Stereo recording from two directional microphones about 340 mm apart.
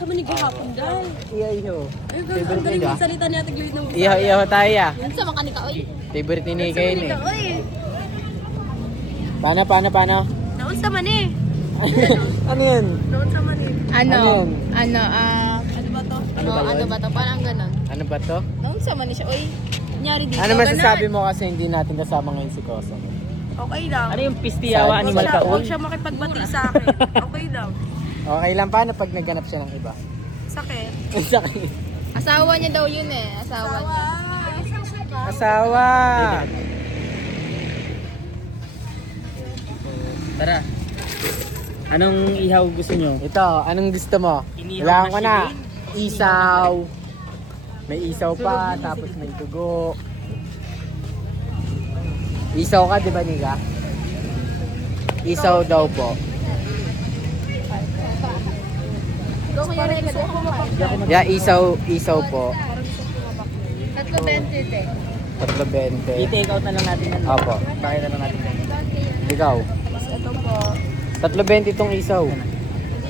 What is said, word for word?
Kamu nih gihapon dahil. Iya iyo. Favorite niyo ah. Salita niya tiglit ng. Iyo iyo tayo ah. Yan sa mga kanika oy. Favorite ni kayo ni. Paano paano paano? Naon sa man eh. Ano yan? Naon sa man eh. Ano? Ano ah ano ba to? Ano ba, ano ba to? Parang ganun. Ano ba to? Naon sa man siya oy. Nyari dito. Ano masasabi mo kasi hindi natin kasama ngayon si Koso? Okay lang. Ano yung pistiyawa animal ka? Huwag siya makipagbati sa akin. Okay lang. Okay lang. Paano pag nagganap siya ng iba? Sakit. Sakit. Asawa niya daw yun eh. Asawa niya. Asawa. Tara. Anong ihaw gusto nyo? Ito. Anong gusto mo? Wala ko na. Isaw. May isaw pa. Tapos may tugo. Isaw ka, di ba, Nika? Isaw daw po. Yeah, isaw, isaw po. Tatlo bente, te. Tatlo bente. I-take out na lang natin yan. Opo. Bakit na lang natin yan. Ikaw? Ito po. Tatlo bente itong isaw.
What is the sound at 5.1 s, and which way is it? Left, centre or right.
Speech, centre.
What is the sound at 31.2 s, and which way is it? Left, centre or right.
Speech, centre.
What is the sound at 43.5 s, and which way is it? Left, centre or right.
Speech, centre.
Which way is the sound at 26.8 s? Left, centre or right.
Centre.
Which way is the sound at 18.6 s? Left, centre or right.
Right.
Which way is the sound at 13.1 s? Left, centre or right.
Centre.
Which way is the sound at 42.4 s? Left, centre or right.
Left.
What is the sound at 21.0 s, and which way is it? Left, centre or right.
Speech, centre.